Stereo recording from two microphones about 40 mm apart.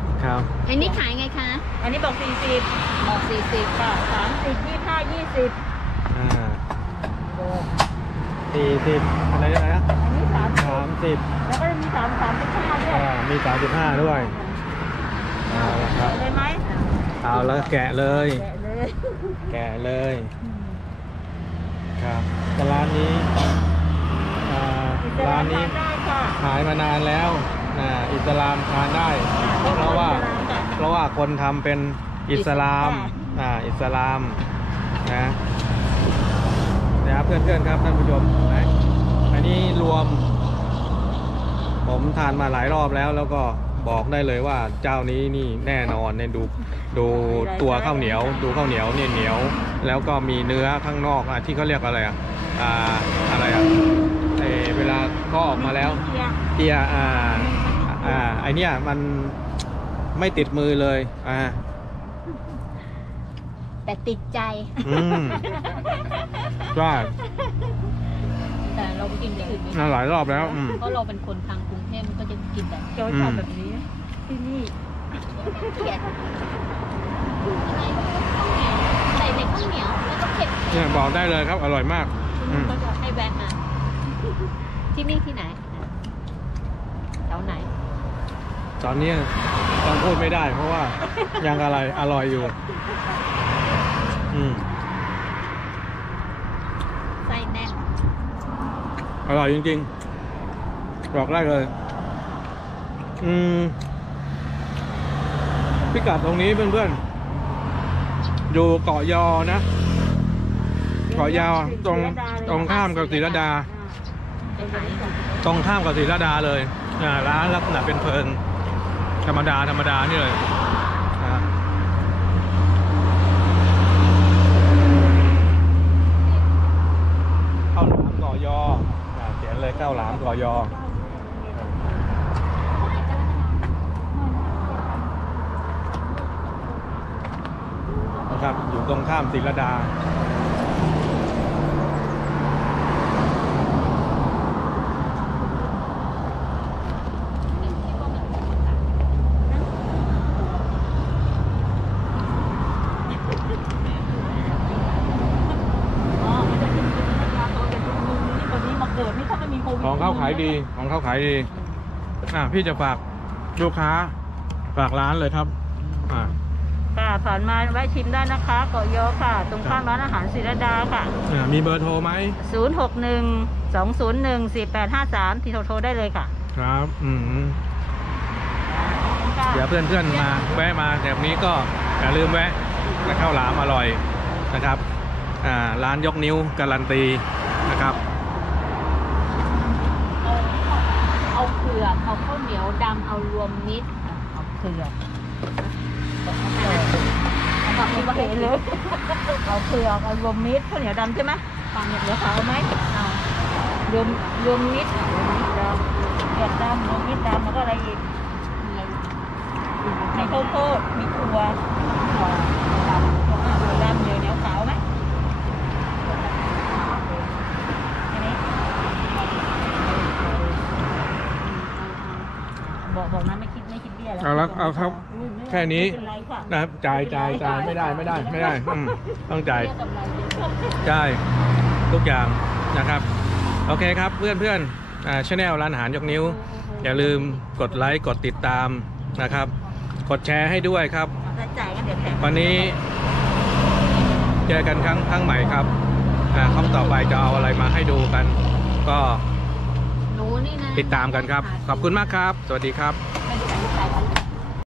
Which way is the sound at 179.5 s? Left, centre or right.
Right.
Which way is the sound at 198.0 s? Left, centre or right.
Right.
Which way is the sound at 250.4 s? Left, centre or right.
Centre.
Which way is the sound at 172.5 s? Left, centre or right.
Centre.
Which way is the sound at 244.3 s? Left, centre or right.
Centre.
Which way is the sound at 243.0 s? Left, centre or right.
Right.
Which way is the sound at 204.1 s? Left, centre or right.
Right.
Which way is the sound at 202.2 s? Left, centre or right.
Centre.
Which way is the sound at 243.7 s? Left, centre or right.
Centre.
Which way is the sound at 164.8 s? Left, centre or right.
Centre.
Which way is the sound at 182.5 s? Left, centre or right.
Right.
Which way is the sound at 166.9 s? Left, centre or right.
Right.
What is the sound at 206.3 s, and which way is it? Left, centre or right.
Speech, right.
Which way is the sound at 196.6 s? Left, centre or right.
Right.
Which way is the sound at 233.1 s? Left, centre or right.
Centre.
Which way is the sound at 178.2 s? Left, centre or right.
Right.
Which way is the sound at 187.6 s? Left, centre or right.
Centre.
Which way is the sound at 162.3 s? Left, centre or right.
Right.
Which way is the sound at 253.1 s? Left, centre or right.
Centre.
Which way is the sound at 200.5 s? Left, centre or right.
Right.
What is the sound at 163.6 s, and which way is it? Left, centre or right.
Speech, right.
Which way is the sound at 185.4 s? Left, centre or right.
Centre.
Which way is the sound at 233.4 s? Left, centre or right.
Right.